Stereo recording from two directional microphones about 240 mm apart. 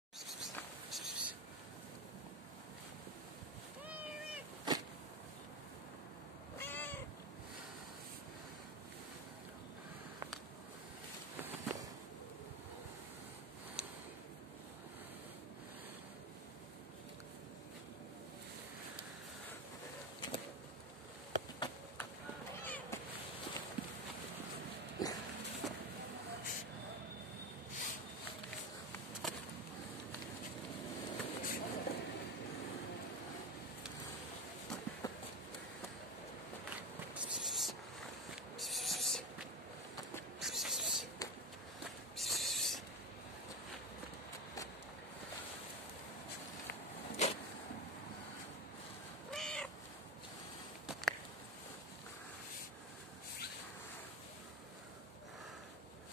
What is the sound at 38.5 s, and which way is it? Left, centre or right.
Owl, centre.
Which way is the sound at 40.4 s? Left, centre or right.
Centre.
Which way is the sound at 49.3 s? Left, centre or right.
Centre.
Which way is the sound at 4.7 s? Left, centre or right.
Centre.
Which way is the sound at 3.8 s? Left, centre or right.
Centre.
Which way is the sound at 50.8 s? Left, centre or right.
Centre.